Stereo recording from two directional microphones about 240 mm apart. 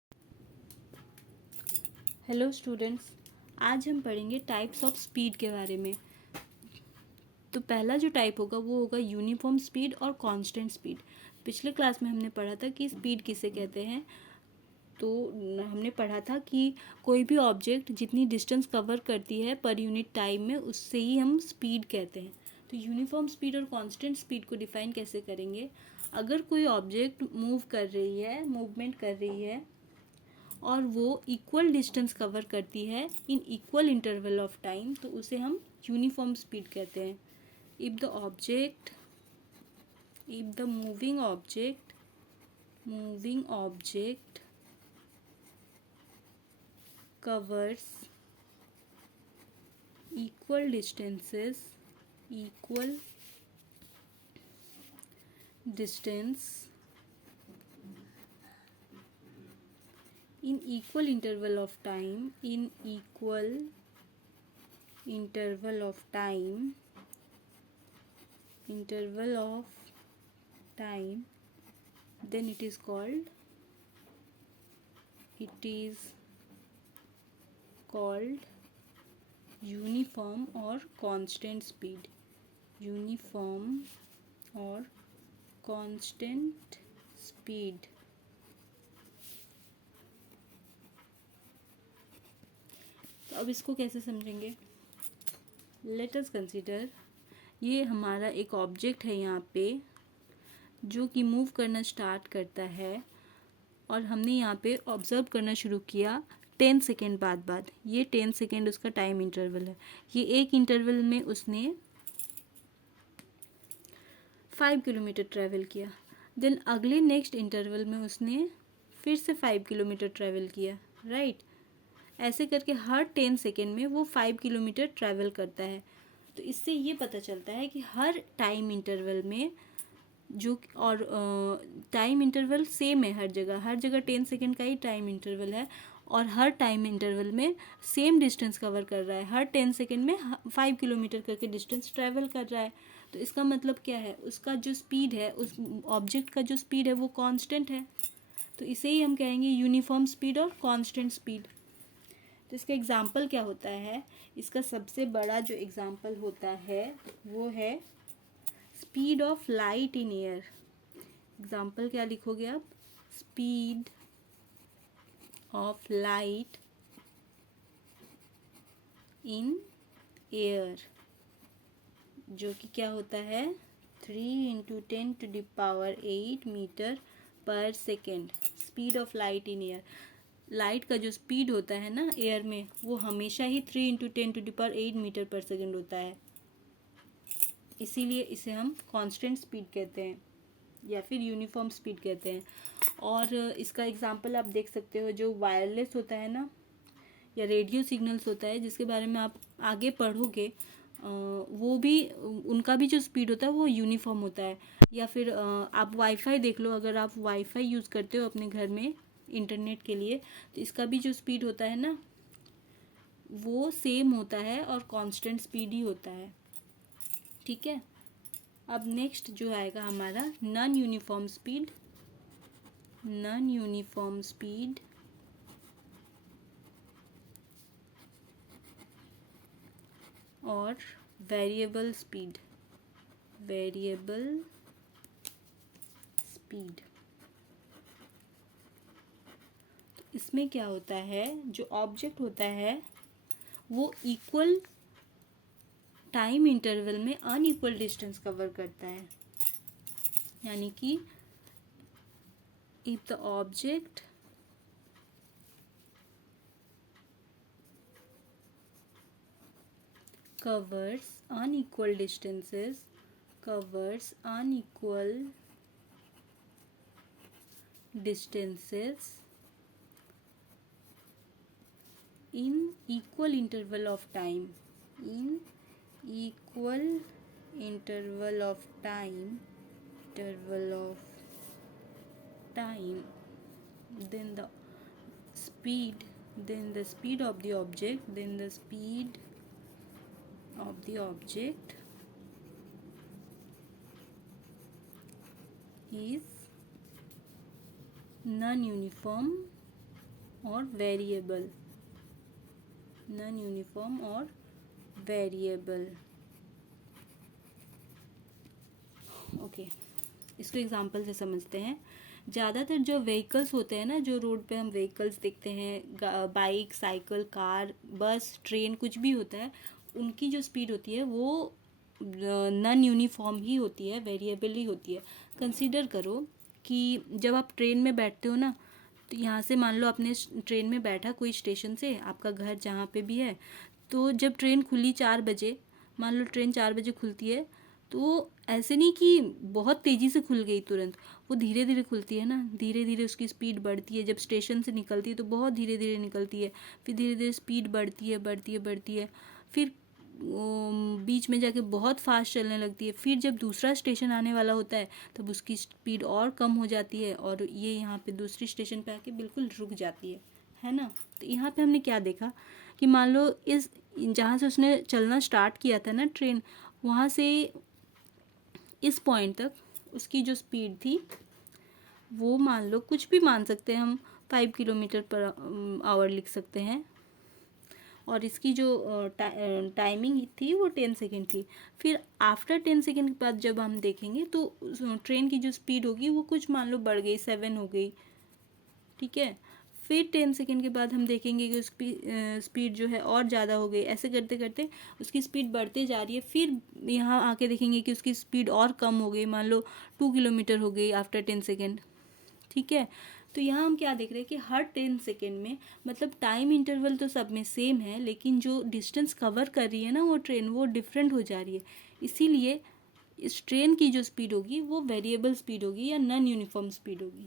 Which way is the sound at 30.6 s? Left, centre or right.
Right.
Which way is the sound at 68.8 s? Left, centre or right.
Right.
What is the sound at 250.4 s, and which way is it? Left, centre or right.
Speech, right.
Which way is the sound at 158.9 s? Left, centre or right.
Right.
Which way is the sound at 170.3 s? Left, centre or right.
Right.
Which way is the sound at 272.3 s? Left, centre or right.
Right.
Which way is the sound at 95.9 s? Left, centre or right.
Right.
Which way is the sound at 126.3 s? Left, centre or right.
Right.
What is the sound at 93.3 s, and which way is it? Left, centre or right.
Speech, right.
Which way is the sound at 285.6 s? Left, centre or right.
Right.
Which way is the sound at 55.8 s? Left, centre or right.
Right.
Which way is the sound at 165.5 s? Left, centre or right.
Right.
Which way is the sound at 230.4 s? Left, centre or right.
Right.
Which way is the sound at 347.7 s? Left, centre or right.
Right.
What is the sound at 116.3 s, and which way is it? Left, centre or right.
Speech, right.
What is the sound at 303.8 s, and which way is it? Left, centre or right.
Speech, right.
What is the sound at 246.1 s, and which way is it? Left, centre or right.
Speech, right.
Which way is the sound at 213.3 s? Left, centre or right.
Right.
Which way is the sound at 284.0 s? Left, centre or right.
Right.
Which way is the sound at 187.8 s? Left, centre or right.
Right.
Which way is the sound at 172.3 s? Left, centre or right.
Right.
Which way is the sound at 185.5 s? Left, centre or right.
Right.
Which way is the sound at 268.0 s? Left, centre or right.
Right.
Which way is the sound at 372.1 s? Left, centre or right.
Right.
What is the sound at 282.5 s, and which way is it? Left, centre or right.
A woman's voice, right.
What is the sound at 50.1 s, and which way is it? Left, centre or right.
Speech, right.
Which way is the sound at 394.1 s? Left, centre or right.
Right.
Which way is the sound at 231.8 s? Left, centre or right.
Right.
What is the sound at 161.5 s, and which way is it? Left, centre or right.
Speech, right.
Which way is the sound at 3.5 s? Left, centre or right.
Right.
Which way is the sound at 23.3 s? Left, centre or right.
Right.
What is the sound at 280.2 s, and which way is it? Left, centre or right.
Speech, right.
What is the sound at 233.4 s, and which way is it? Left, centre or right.
Speech, right.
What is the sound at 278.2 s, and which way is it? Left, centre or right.
Speech, right.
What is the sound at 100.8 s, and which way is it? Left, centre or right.
Speech, right.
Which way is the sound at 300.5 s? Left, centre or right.
Right.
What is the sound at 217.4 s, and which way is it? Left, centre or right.
Speech, right.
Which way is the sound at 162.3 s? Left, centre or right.
Right.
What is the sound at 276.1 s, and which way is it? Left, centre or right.
Speech, right.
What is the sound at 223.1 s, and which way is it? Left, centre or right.
Speech, right.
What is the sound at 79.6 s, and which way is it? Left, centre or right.
Speech, right.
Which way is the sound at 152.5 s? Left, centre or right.
Right.